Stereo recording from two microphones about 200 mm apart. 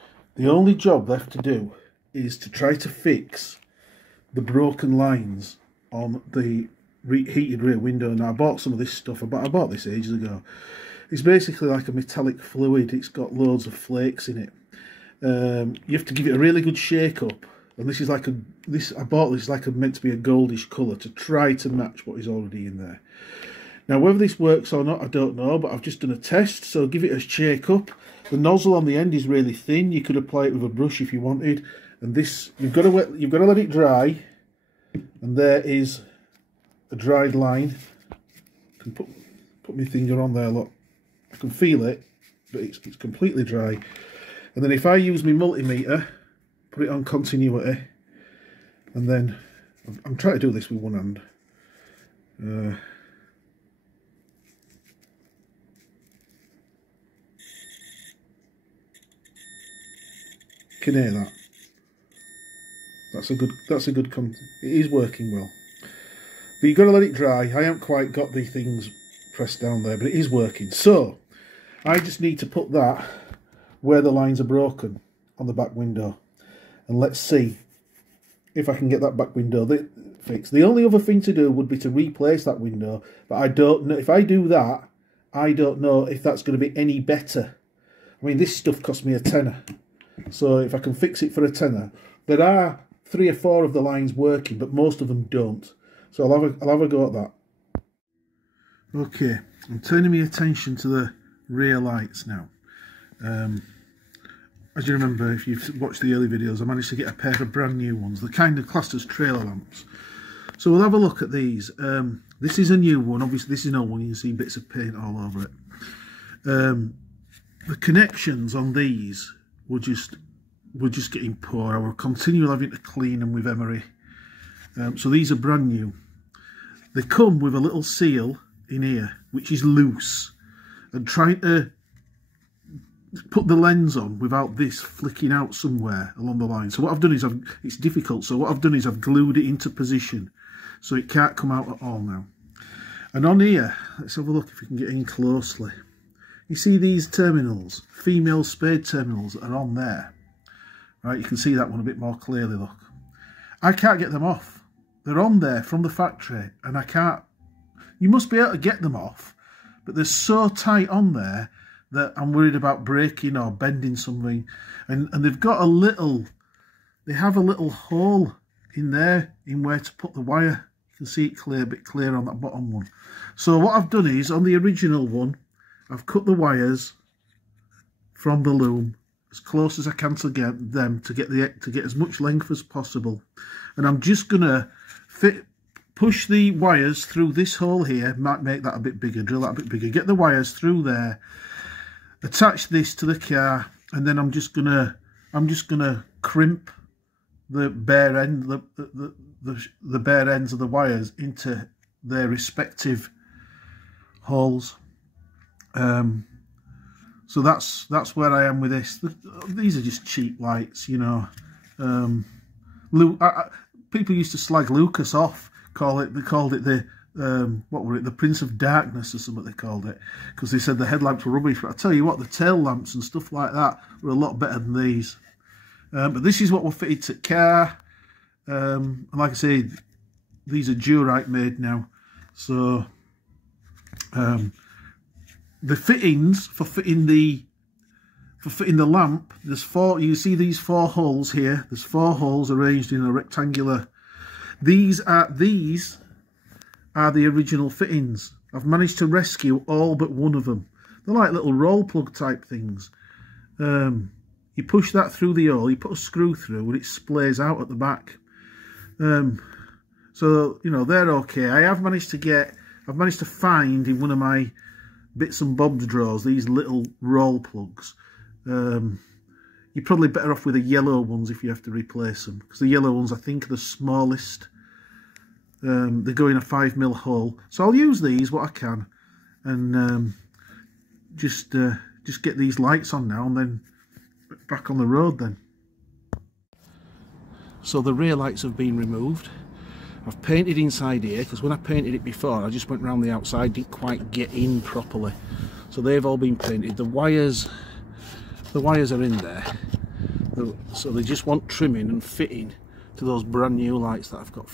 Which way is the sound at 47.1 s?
20° left (ahead or behind).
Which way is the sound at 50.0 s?
15° left (ahead or behind).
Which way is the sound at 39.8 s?
30° left (ahead or behind).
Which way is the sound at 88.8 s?
15° left (ahead or behind).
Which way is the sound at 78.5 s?
20° left (ahead or behind).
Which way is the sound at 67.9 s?
50° left (ahead or behind).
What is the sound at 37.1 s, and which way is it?
Speech, 15° left (ahead or behind).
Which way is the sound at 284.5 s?
10° right (ahead or behind).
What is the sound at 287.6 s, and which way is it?
Speech, centre (ahead or behind).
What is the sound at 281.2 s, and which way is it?
Speech, 25° right (ahead or behind).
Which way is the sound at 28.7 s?
20° left (ahead or behind).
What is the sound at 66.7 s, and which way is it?
Speech, 25° left (ahead or behind).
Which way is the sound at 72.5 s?
15° left (ahead or behind).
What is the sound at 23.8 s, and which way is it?
Speech, 10° left (ahead or behind).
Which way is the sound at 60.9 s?
15° left (ahead or behind).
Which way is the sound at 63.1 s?
15° left (ahead or behind).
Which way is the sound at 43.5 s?
20° left (ahead or behind).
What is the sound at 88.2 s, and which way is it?
Speech, 35° left (ahead or behind).